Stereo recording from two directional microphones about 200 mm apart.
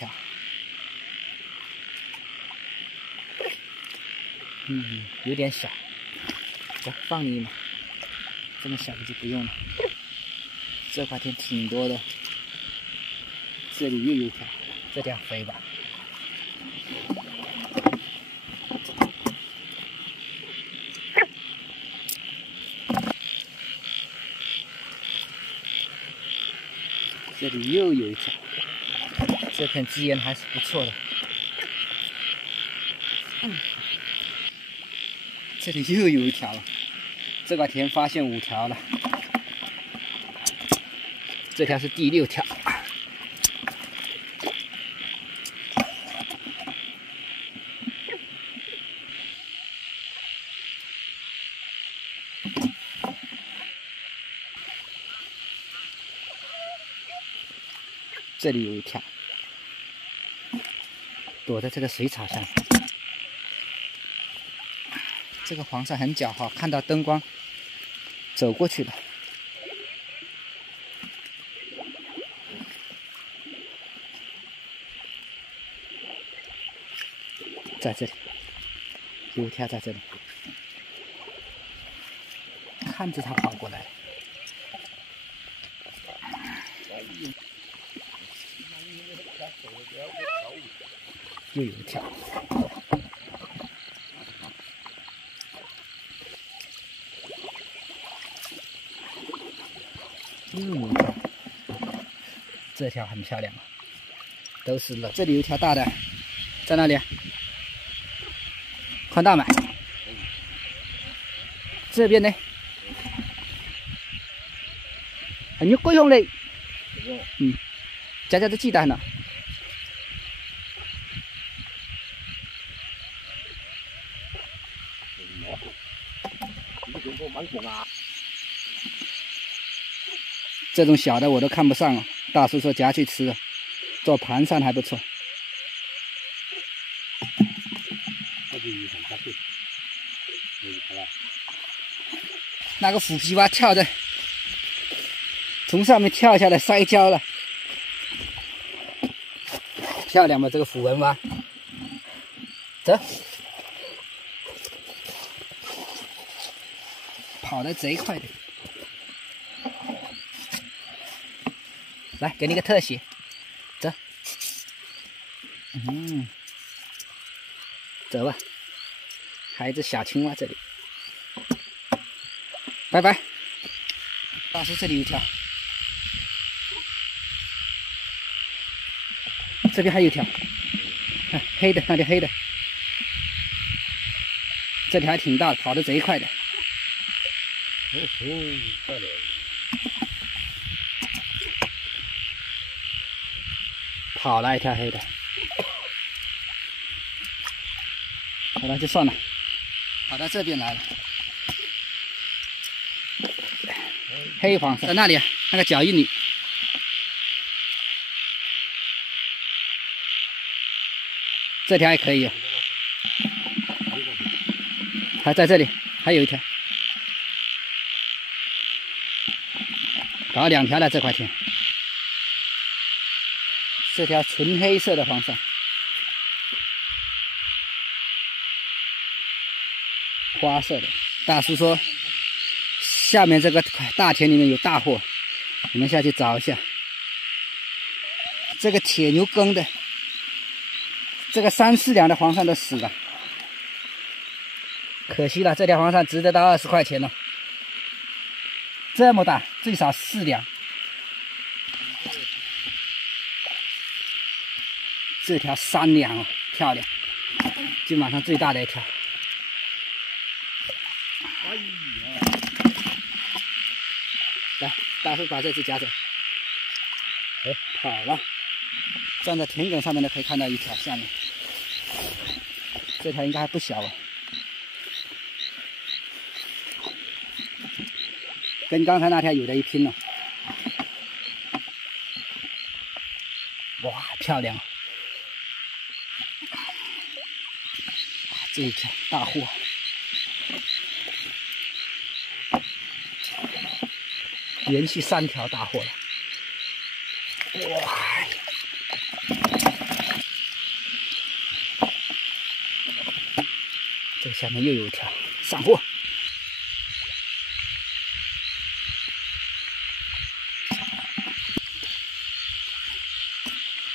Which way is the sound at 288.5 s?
Centre (ahead or behind).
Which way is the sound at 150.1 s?
20° left (ahead or behind).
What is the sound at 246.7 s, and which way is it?
Owl, centre (ahead or behind).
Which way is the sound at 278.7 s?
10° left (ahead or behind).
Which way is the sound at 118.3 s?
Centre (ahead or behind).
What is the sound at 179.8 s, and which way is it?
Speech, centre (ahead or behind).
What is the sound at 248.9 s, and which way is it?
Owl, centre (ahead or behind).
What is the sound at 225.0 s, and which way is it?
Speech, 20° left (ahead or behind).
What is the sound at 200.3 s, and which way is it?
Speech, 5° right (ahead or behind).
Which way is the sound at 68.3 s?
5° left (ahead or behind).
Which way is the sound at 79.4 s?
5° left (ahead or behind).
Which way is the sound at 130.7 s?
Centre (ahead or behind).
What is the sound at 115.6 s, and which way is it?
Speech, 5° right (ahead or behind).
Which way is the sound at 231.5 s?
10° left (ahead or behind).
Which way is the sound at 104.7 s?
10° right (ahead or behind).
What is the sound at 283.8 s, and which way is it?
Insect, 5° left (ahead or behind).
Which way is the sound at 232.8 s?
10° left (ahead or behind).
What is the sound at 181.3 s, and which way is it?
Speech, 5° left (ahead or behind).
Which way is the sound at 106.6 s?
Centre (ahead or behind).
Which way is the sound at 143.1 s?
5° left (ahead or behind).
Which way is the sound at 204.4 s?
Centre (ahead or behind).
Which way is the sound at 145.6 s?
5° left (ahead or behind).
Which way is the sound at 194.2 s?
Centre (ahead or behind).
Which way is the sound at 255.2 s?
Centre (ahead or behind).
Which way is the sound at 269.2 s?
10° left (ahead or behind).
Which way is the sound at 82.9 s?
Centre (ahead or behind).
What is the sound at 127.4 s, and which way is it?
Speech, centre (ahead or behind).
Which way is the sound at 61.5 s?
Centre (ahead or behind).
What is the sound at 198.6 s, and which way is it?
Speech, centre (ahead or behind).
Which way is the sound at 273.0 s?
5° left (ahead or behind).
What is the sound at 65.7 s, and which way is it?
Speech, centre (ahead or behind).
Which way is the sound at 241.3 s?
10° left (ahead or behind).